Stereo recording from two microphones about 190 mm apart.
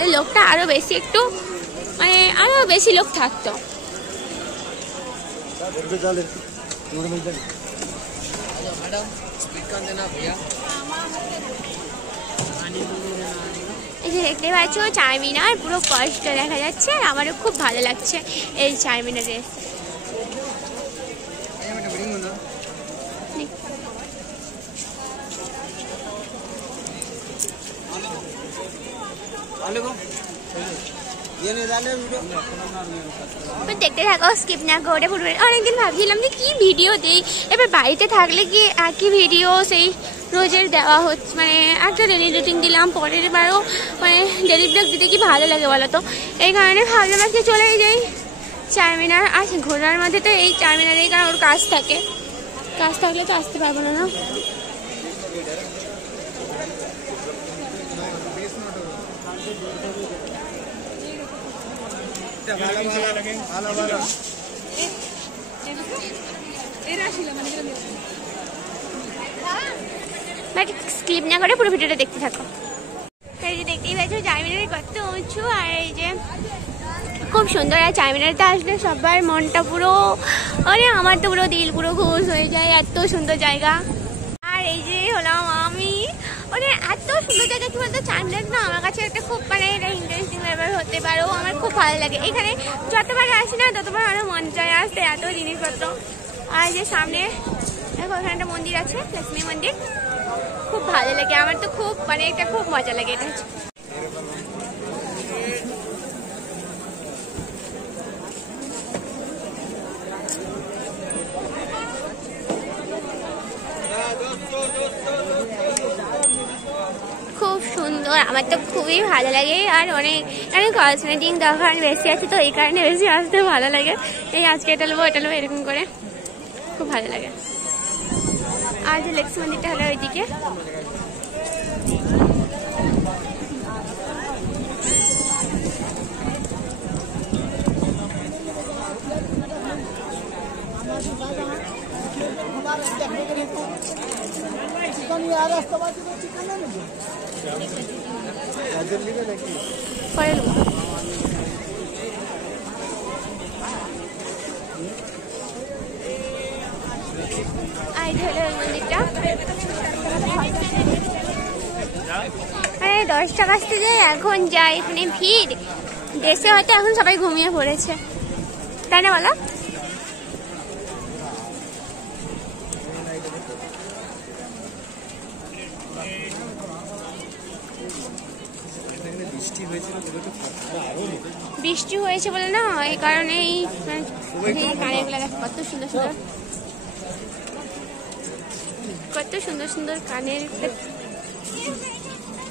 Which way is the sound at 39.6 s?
20° left (ahead or behind).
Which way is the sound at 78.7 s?
15° right (ahead or behind).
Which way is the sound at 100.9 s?
10° left (ahead or behind).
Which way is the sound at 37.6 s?
10° left (ahead or behind).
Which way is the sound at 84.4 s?
10° left (ahead or behind).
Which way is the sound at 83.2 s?
Centre (ahead or behind).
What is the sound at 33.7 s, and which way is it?
A woman's voice, 5° left (ahead or behind).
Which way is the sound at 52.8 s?
30° left (ahead or behind).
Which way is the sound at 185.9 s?
35° left (ahead or behind).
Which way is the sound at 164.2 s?
5° left (ahead or behind).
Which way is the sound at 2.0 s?
25° left (ahead or behind).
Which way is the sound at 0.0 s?
20° left (ahead or behind).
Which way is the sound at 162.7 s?
10° left (ahead or behind).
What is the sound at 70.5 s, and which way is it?
A woman's voice, centre (ahead or behind).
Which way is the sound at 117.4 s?
Centre (ahead or behind).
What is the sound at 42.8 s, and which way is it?
A woman's voice, 20° left (ahead or behind).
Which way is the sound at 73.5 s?
Centre (ahead or behind).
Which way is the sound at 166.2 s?
10° left (ahead or behind).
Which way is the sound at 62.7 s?
50° left (ahead or behind).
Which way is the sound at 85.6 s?
5° left (ahead or behind).